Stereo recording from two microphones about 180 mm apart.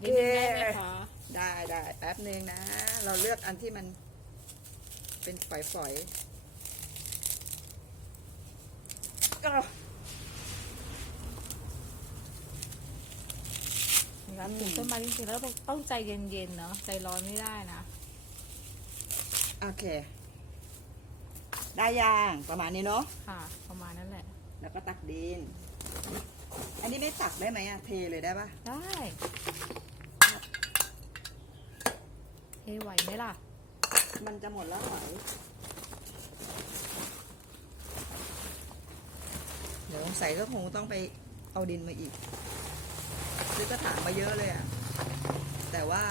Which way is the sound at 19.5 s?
60° right (ahead or behind).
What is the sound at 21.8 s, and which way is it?
Speech, 40° right (ahead or behind).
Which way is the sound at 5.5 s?
65° right (ahead or behind).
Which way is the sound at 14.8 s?
10° left (ahead or behind).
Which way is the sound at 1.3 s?
55° right (ahead or behind).